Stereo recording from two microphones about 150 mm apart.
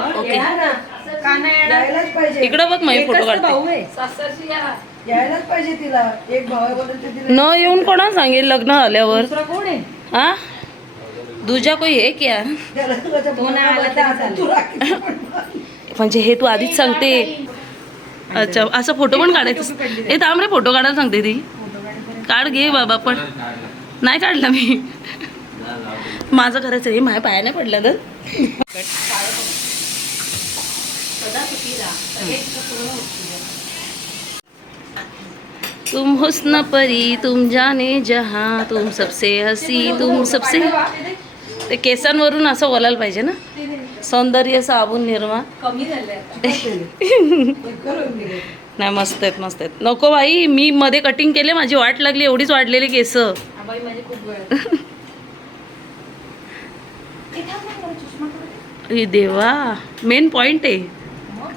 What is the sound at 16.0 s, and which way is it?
Speech, 20° right (ahead or behind).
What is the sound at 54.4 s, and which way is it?
Speech, centre (ahead or behind).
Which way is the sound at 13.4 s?
65° right (ahead or behind).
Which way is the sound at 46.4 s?
Centre (ahead or behind).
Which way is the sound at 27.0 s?
30° left (ahead or behind).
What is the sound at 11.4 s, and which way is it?
A woman's voice, 5° left (ahead or behind).